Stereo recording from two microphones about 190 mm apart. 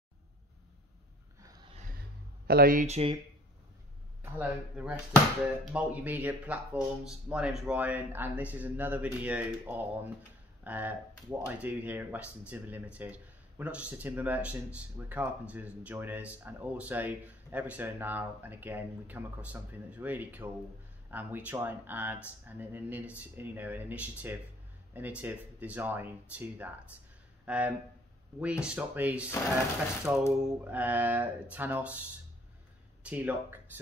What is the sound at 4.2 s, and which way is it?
Speech, 10° right (ahead or behind).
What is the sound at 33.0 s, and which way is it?
Speech, 5° right (ahead or behind).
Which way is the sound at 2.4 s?
50° right (ahead or behind).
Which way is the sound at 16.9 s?
10° right (ahead or behind).